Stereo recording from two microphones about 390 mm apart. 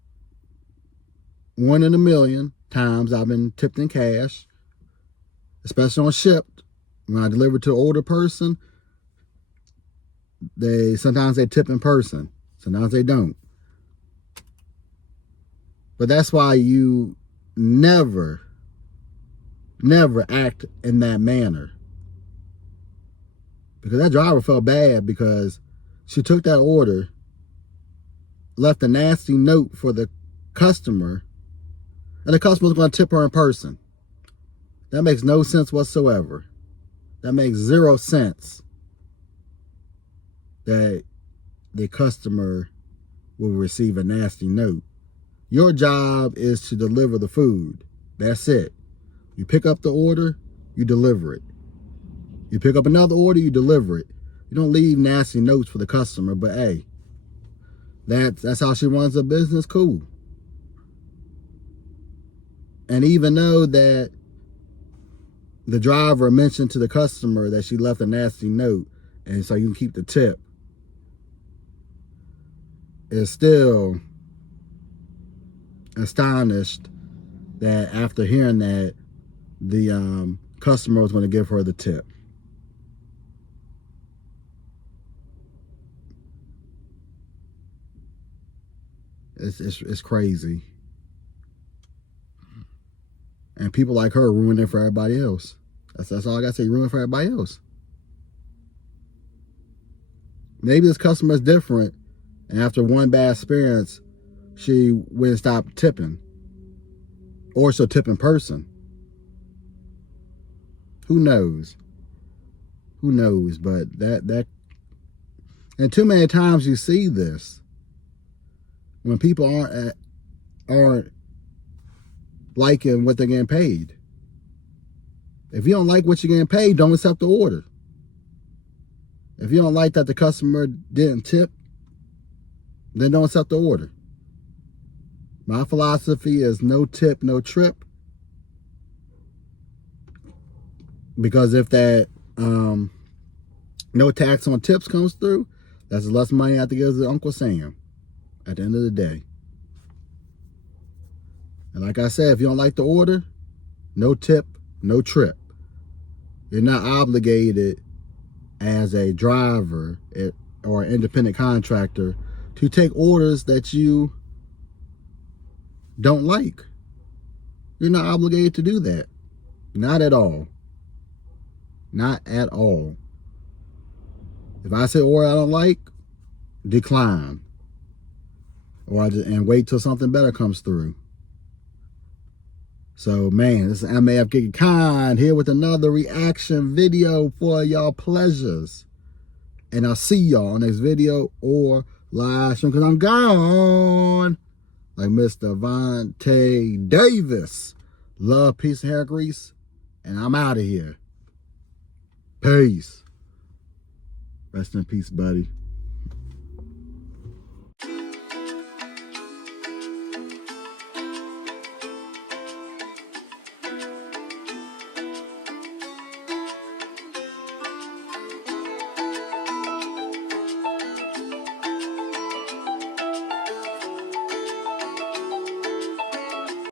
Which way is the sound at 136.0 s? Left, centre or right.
Centre.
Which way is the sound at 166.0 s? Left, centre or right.
Centre.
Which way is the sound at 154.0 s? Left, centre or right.
Centre.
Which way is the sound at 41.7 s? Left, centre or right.
Centre.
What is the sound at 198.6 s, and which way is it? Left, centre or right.
Speech, centre.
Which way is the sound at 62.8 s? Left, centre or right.
Centre.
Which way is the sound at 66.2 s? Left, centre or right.
Centre.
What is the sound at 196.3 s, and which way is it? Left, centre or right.
Speech, left.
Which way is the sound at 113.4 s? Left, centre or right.
Centre.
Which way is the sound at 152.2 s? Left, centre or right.
Centre.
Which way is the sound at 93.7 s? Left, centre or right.
Centre.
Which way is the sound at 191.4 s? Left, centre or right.
Centre.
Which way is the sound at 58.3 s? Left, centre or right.
Centre.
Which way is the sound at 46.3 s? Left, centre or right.
Centre.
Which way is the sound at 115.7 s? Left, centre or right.
Centre.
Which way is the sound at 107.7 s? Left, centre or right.
Centre.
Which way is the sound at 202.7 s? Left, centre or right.
Centre.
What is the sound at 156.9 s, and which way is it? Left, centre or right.
Speech, centre.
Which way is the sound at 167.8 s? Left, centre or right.
Centre.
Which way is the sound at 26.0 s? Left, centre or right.
Centre.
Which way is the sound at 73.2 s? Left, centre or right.
Centre.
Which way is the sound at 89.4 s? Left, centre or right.
Centre.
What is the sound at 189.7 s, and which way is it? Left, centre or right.
Speech, centre.